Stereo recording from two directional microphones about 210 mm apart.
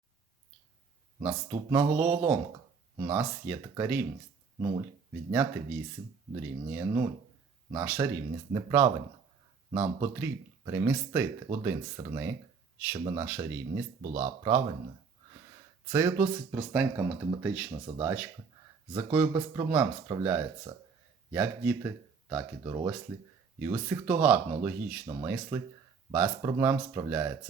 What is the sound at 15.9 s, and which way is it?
Speech, 10° right (ahead or behind).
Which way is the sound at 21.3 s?
10° right (ahead or behind).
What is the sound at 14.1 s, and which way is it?
Speech, 15° right (ahead or behind).